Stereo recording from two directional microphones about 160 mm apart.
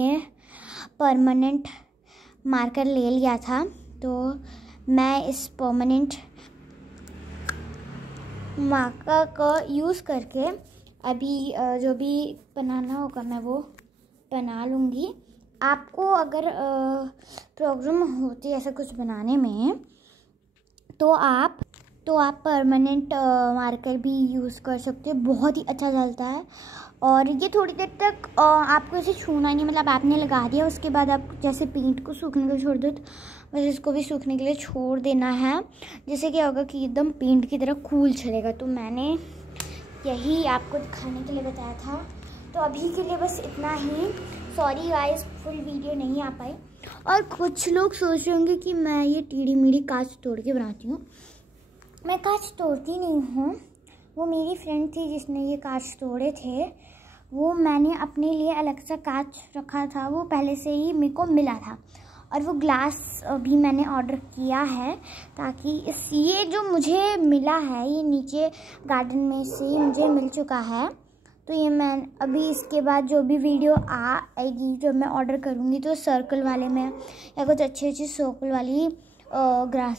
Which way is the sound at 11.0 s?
25° right (ahead or behind).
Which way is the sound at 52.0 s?
30° right (ahead or behind).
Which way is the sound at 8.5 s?
5° right (ahead or behind).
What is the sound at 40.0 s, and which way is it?
A child's voice, 5° right (ahead or behind).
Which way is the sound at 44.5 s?
Centre (ahead or behind).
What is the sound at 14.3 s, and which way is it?
A woman's voice, 35° right (ahead or behind).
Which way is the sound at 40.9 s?
20° right (ahead or behind).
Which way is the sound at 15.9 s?
15° right (ahead or behind).